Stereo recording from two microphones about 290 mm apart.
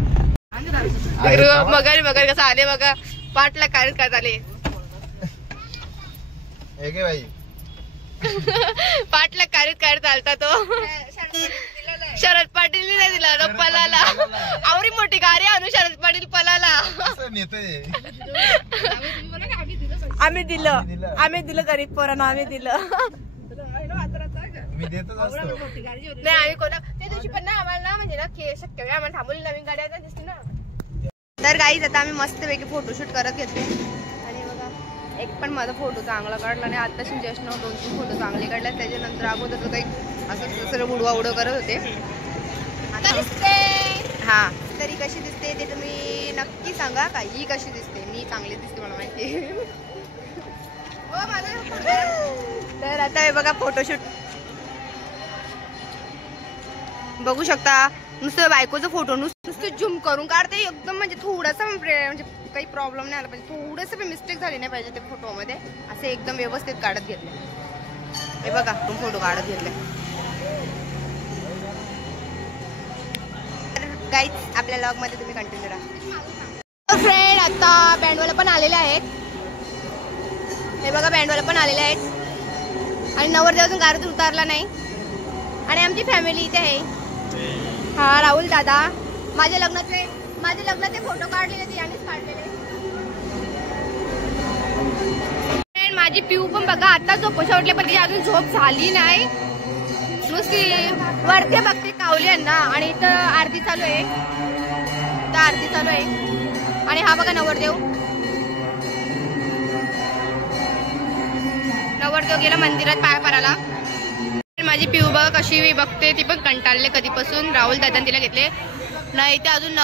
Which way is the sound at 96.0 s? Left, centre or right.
Centre.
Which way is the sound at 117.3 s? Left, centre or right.
Centre.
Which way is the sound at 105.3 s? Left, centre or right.
Centre.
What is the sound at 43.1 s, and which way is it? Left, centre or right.
Speech, centre.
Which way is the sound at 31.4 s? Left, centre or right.
Centre.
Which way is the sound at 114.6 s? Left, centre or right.
Centre.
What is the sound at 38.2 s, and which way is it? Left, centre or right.
Speech, centre.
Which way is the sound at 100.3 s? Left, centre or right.
Centre.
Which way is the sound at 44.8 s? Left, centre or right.
Centre.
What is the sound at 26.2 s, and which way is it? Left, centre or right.
Speech, centre.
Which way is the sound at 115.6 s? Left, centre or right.
Centre.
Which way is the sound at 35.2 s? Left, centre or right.
Centre.